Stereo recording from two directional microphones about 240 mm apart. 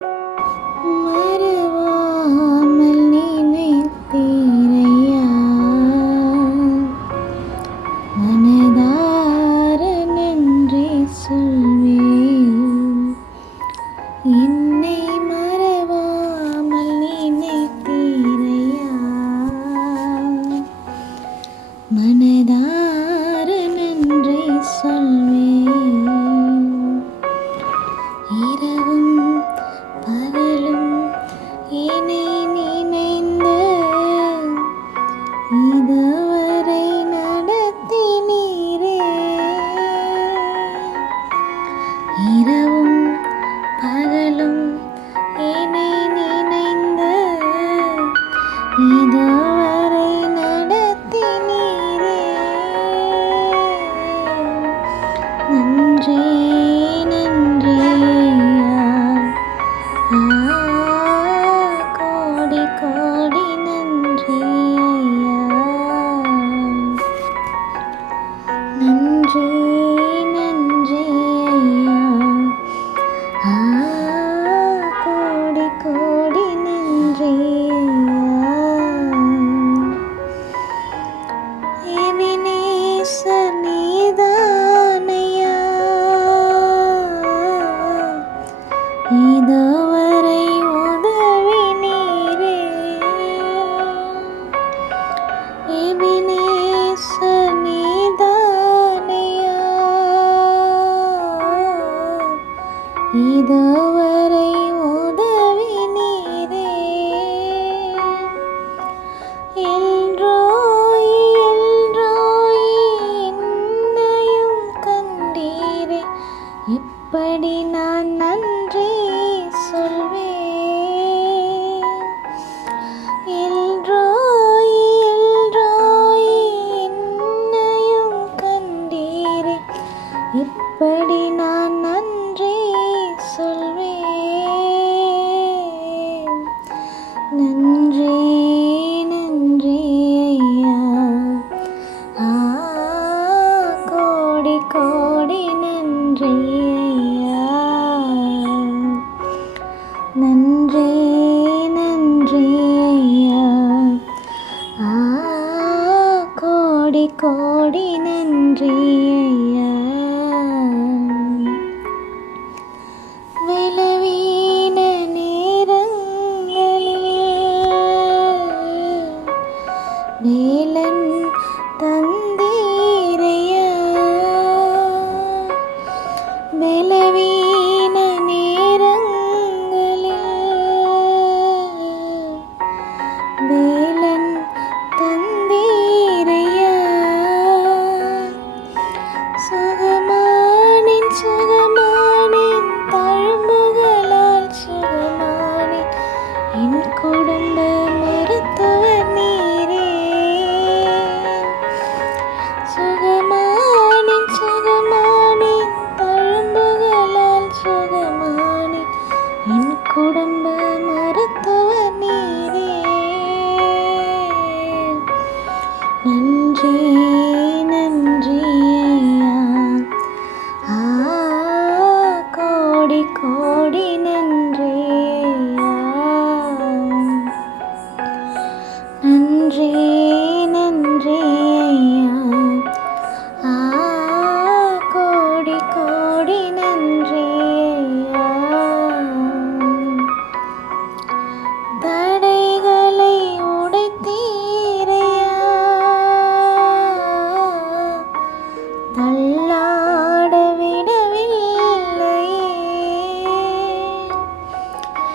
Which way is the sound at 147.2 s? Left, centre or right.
Left.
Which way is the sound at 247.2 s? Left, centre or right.
Left.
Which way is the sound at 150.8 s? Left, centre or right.
Left.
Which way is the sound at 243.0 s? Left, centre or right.
Left.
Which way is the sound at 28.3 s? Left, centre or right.
Centre.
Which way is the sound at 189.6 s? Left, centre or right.
Centre.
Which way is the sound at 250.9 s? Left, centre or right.
Left.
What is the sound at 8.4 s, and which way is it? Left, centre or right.
Music, centre.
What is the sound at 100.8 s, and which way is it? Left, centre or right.
Dog, left.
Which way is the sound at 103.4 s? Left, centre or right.
Centre.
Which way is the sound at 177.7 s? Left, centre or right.
Left.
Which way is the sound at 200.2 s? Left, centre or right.
Left.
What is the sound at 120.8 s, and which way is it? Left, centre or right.
Music, centre.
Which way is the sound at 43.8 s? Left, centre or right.
Centre.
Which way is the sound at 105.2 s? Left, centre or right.
Left.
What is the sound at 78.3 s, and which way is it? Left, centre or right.
Music, centre.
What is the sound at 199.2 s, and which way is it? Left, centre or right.
Music, left.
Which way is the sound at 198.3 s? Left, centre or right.
Left.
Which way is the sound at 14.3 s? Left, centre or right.
Centre.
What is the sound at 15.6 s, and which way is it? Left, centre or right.
Music, centre.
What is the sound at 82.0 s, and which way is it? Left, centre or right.
Music, left.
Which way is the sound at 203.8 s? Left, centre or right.
Left.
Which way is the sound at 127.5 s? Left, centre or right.
Left.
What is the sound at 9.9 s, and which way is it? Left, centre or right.
Music, left.